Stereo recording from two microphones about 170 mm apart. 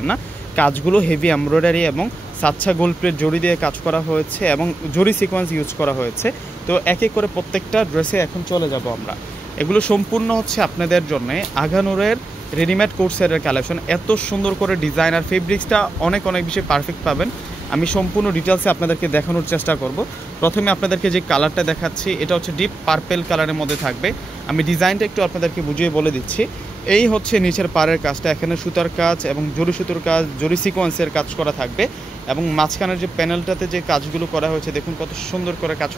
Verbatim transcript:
না, কাজগুলো heavy embroidery এবং সাচ্চা গোল্ড প্লেট জরি দিয়ে কাজ করা হয়েছে এবং জরি সিকোয়েন্স ইউজ করা হয়েছে। তো এক এক করে প্রত্যেকটা ড্রেসে এখন চলে যাব আমরা। এগুলো সম্পূর্ণ হচ্ছে আপনাদের জন্য আগানুরের রেডিমেড কোট সেটের কালেকশন। এত সুন্দর করে ডিজাইন আর ফেব্রিক্সটা অনেক অনেক বেশি পারফেক্ট পাবেন। আমি সম্পূর্ণ ডিটেলসে আপনাদেরকে দেখানোর চেষ্টা করব। প্রথমে আপনাদেরকে যে কালারটা দেখাচ্ছি এটা হচ্ছে ডিপ পার্পেল কালারের মধ্যে থাকবে। আমি ডিজাইনটা একটু আপনাদেরকে বুঝিয়ে বলে দিচ্ছি। এই হচ্ছে নিচের পাড়ের কাজটা, এখানে সুতার কাজ এবং জরি সুতোর কাজ, জরি সিকোয়েন্সের কাজ করা থাকবে এবং মাঝখানের যে প্যানেলটাতে যে কাজগুলো করা হয়েছে দেখুন কত সুন্দর করে কাজ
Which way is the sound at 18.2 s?
5° left (ahead or behind).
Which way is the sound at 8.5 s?
20° left (ahead or behind).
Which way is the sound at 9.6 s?
5° left (ahead or behind).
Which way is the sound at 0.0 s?
10° left (ahead or behind).